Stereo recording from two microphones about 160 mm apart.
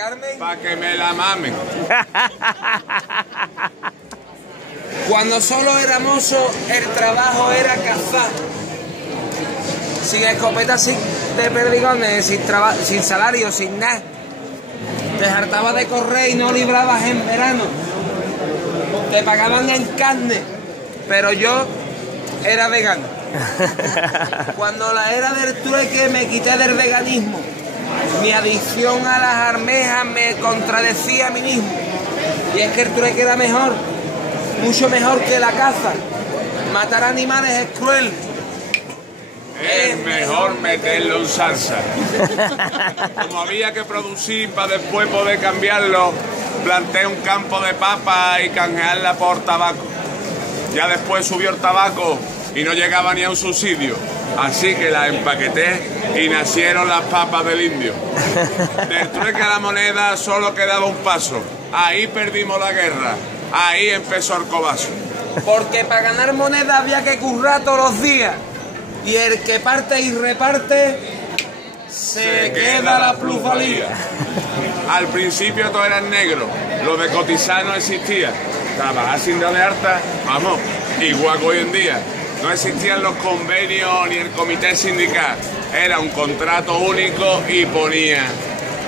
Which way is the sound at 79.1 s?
5° right (ahead or behind).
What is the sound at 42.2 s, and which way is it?
Speech, 20° left (ahead or behind).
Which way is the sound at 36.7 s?
25° left (ahead or behind).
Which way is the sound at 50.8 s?
5° left (ahead or behind).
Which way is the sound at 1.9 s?
15° left (ahead or behind).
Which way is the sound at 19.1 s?
30° left (ahead or behind).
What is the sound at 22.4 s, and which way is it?
Speech, 20° left (ahead or behind).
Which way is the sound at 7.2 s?
70° left (ahead or behind).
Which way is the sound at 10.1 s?
20° left (ahead or behind).